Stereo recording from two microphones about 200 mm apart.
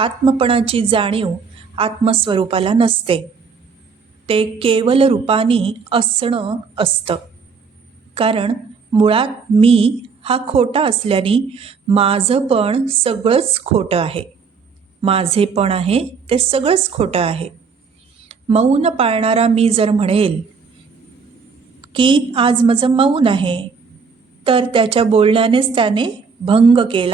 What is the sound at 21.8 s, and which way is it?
A woman's voice, 25° right (ahead or behind).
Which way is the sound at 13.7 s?
30° right (ahead or behind).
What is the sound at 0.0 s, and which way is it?
A woman's voice, 25° right (ahead or behind).